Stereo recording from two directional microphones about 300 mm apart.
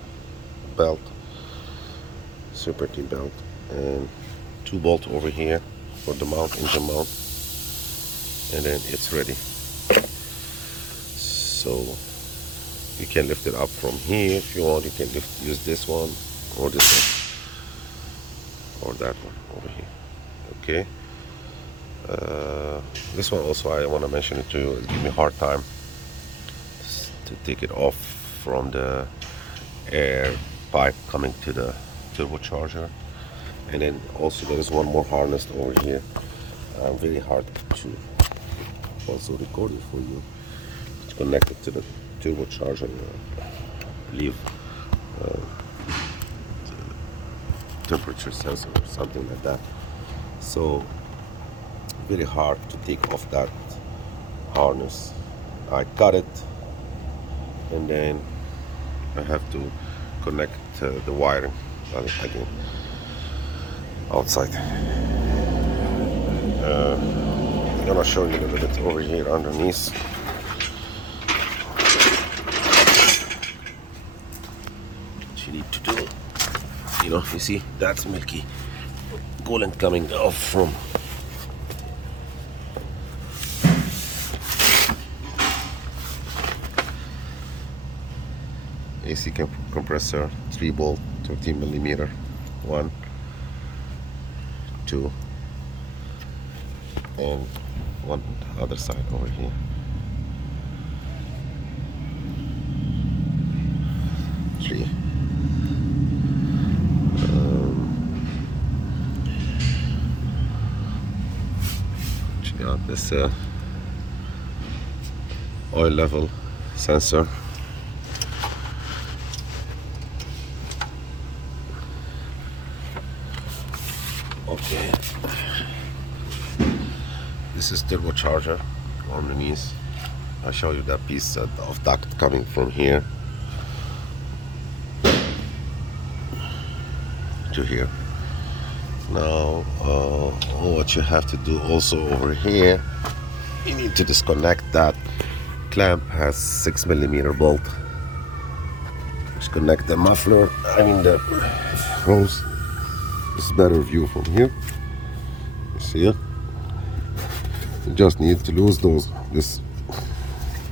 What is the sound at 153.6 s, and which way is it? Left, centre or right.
Speech, centre.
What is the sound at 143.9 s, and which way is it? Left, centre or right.
Speech, left.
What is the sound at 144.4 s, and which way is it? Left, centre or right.
Speech, centre.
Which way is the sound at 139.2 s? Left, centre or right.
Left.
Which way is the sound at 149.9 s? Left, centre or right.
Left.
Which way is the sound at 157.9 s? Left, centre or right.
Centre.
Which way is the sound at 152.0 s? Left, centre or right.
Centre.